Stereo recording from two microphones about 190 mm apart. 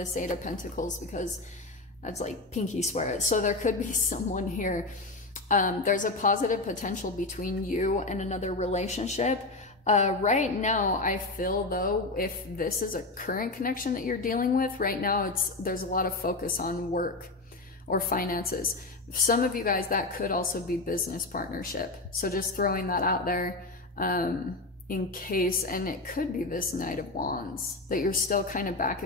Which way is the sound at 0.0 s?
40° left (ahead or behind).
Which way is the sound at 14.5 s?
50° left (ahead or behind).